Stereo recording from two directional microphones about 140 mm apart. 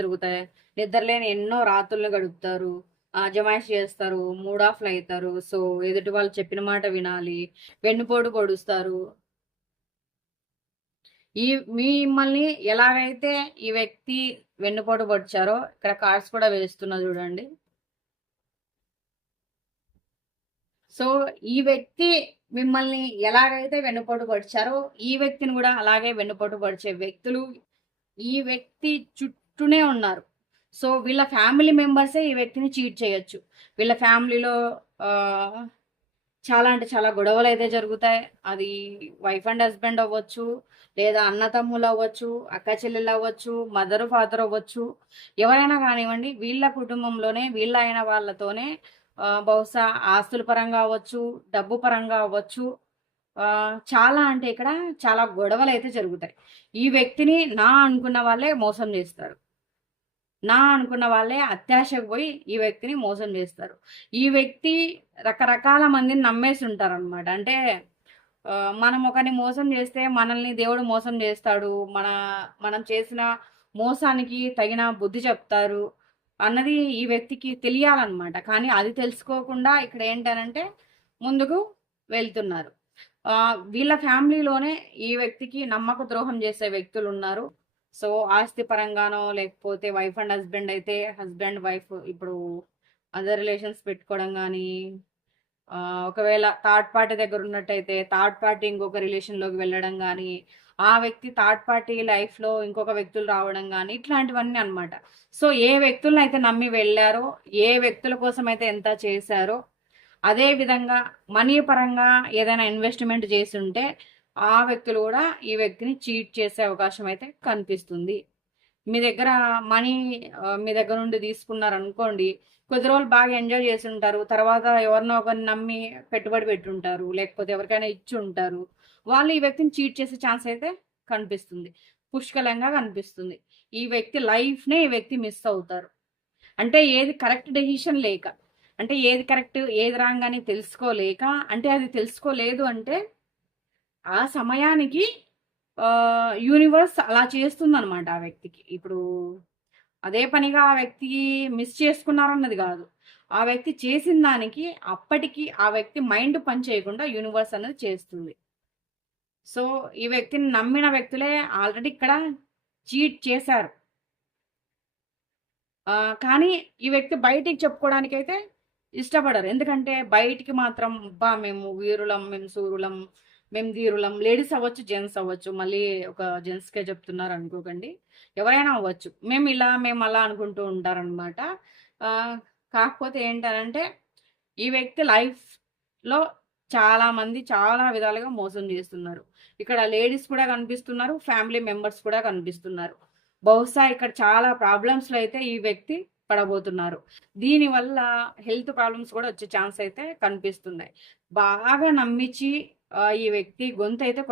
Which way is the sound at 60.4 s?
50° right (ahead or behind).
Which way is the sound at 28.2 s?
30° right (ahead or behind).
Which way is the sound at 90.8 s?
45° right (ahead or behind).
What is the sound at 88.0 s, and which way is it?
Speech, 55° right (ahead or behind).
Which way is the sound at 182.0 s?
40° right (ahead or behind).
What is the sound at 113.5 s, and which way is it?
Speech, 40° right (ahead or behind).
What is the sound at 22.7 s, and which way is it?
A woman's voice, 25° right (ahead or behind).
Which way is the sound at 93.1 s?
40° right (ahead or behind).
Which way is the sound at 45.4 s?
40° right (ahead or behind).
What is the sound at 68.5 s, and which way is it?
A woman's voice, 50° right (ahead or behind).